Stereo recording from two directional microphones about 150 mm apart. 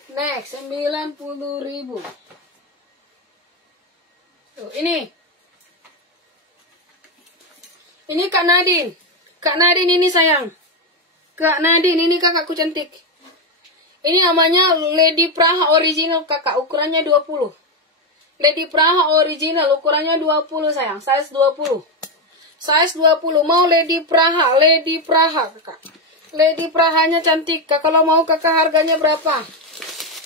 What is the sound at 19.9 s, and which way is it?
Speech, 90° right.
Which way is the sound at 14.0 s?
25° right (ahead or behind).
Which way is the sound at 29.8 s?
Centre (ahead or behind).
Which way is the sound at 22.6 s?
25° right (ahead or behind).